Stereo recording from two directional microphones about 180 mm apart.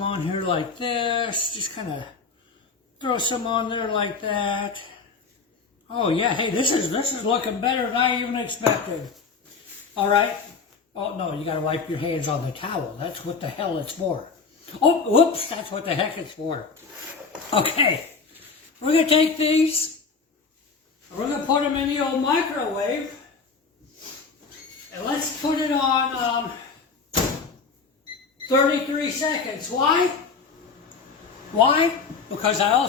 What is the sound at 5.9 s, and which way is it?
Speech, 30° left (ahead or behind).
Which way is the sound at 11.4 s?
30° left (ahead or behind).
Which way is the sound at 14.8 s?
30° left (ahead or behind).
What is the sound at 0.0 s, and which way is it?
Speech, 30° left (ahead or behind).